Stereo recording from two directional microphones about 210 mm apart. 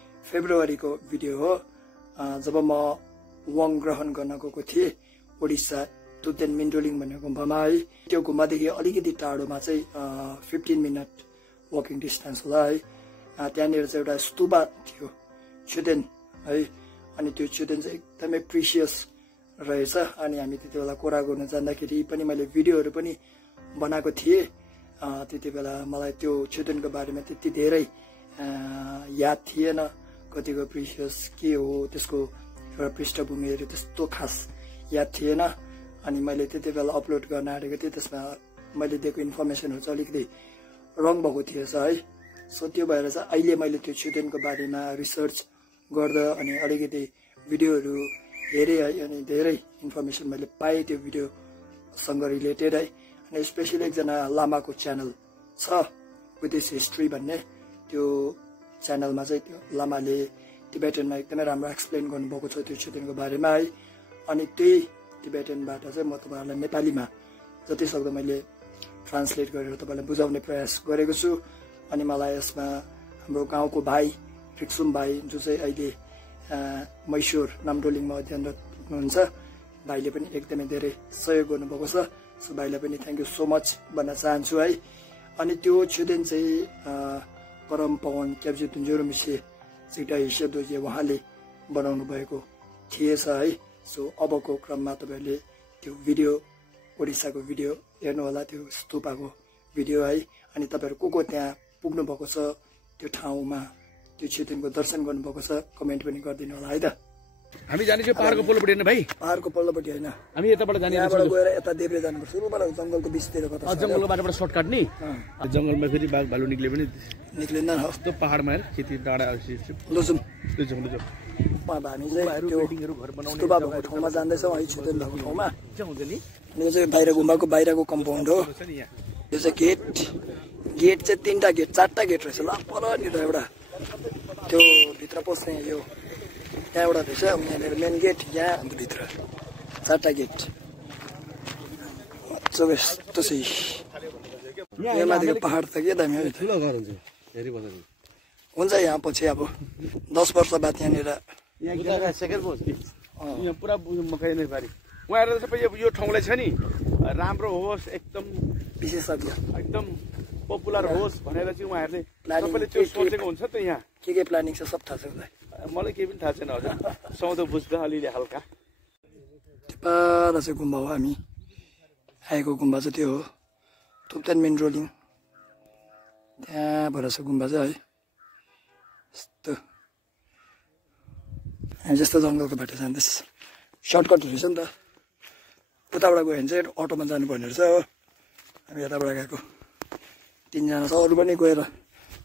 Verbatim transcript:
February को video हो। जब म वाङ ग्रहण गर्न गएको थिएँ ओडिसा तुतेन मिन्डोलिङ भन्ने गुम्बामा है। त्यो गुम्बादेखि अलिकति टाढोमा चाहिँ फिफ्टिन मिनट वकिङ डिस्टेन्स होला है। त्यहाँनिर चाहिँ एउटा स्तुपा थियो चुदेन है। अनि त्यो चुदेन चाहिँ एकदमै प्रिसियस रहेछ। अनि हामी त्यति बेला कोरा गर्न जाँदाखेरि पनि मैले भिडियोहरू पनि बनाएको थिएँ। त्यति बेला मलाई त्यो चुदेनको बारेमा त्यति धेरै याद थिएन, कतिको प्रिसियस के हो त्यसको एउटा पृष्ठभूमिहरू त्यस्तो खास याद थिएन। अनि मैले त्यति बेला अपलोड गर्न आँटेको थिएँ, त्यसमा मैले दिएको इन्फर्मेसनहरू चाहिँ अलिकति रङ भएको थिएछ है। सो त्यो भएर चाहिँ अहिले मैले त्यो चुदेनको बारेमा रिसर्च गर्दा अनि अलिकति भिडियोहरू हेरेँ है। अनि धेरै इन्फर्मेसन मैले पाएँ त्यो भिडियोसँग रिलेटेड है। अनि स्पेसली एकजना लामाको च्यानल छ विथ दिस हिस्ट्री भन्ने, त्यो च्यानलमा चाहिँ त्यो लामाले टिबेटनमा एकदमै राम्रो एक्सप्लेन गर्नुभएको छ त्यो चुदेनको बारेमा है। अनि त्यही टिबेटनबाट चाहिँ म तपाईँहरूलाई नेपालीमा जति सक्दो मैले ट्रान्सलेट गरेर तपाईँलाई बुझाउने प्रयास गरेको छु। अनि मलाई यसमा हाम्रो गाउँको भाइ रिक्सुम भाइ जो चाहिँ अहिले मैसुर नामडोलिङमा अध्ययनरत हुनुहुन्छ, भाइले पनि एकदमै धेरै सहयोग गर्नुभएको छ। सो भाइलाई पनि थ्याङ्क यू सो मच भन्न चाहन्छु है। अनि त्यो चुदेन चाहिँ परम पवन क्याब्जे तुन्जोरो मिसे सिटा हिस्से उहाँले बनाउनु भएको थिएछ है। सो अबको क्रममा तपाईँहरूले त्यो भिडियो ओडिसाको भिडियो हेर्नु होला, त्यो स्तुपाको भिडियो है। अनि तपाईँहरू को को त्यहाँ पुग्नु भएको छ त्यो ठाउँमा त्यो चुदेनको दर्शन गर्नुभएको छ कमेन्ट पनि गरिदिनु होला है त। हामी जानेछौँ पहाडको पल्लोपट्टि होइन भाइ? पहाडको पल्लोपट्टि होइन, हामी यताबाट जाने गएर यता देब्रे जानुपर्छ। सुरुबाट जङ्गलको बिचतिर कता जङ्गलको बाटोबाट सर्टकट नि, जङ्गलमा फेरि बाघ भालु निक्ले पनि निक्लिँदैन जस्तो पहाडमा खेती डाँडा लुजुम लुजुम लुजुम हामी चाहिँ त्यो घर बनाउने स्तुपा भएको ठाउँमा जाँदैछौँ है, चुदेन भएको ठाउँमा। यो चाहिँ बाहिर गुम्बाको बाहिरको कम्पाउन्ड हो। यो चाहिँ गेट गेट चाहिँ तिनवटा गेट चारवटा गेट रहेछ ल। परनिर एउटा त्यो भित्र पस्ने यो त्यहाँ एउटा रहेछ, यहाँनिर मेन गेट, यहाँ अन्त भित्र चारवटा गेट मजाको यस्तो चाहिँ। यहाँ माथिको पहाड त के दामी हुन्छ। यहाँ पछि अब दस वर्ष बाद यहाँनिर पुरा मकै नै बारी उहाँहरू सबै यो ठाउँलाई छ नि राम्रो होस्, एकदम विशेषज्ञ एकदम पपुलर होस् भनेर चाहिँ उहाँहरूले सबैले त्यो सोचेको हुन्छ त। यहाँ के के प्लानिङ छ सब थाहा छ मलाई? केही पनि थाहा छैन हजुर, सौदो बुझ्दा अलिअलि हल्का। पारा चाहिँ गुम्बा हो, हामी आएको गुम्बा चाहिँ त्यो हो तुप्तान मिन्डोलिङ, त्यहाँबाट छ गुम्बा चाहिँ है। यस्तो हामी जस्तो जङ्गलको बाटो जाँदैछ, सर्टकट रहेछ नि त। उताबाट गयो भने चाहिँ अटोमा जानुपर्ने रहेछ हो। हामी यताबाट गएको तिनजना छ, अरू पनि गएर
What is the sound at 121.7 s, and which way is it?
Speech, 10° left (ahead or behind).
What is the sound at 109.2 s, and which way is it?
Speech, 15° left (ahead or behind).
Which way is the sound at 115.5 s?
45° right (ahead or behind).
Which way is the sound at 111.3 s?
10° left (ahead or behind).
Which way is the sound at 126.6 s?
10° left (ahead or behind).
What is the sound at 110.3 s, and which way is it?
A man's voice, 30° left (ahead or behind).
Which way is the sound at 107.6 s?
50° left (ahead or behind).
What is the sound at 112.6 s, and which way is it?
Speech, 15° left (ahead or behind).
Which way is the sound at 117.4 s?
Centre (ahead or behind).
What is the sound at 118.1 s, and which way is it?
Speech, 50° right (ahead or behind).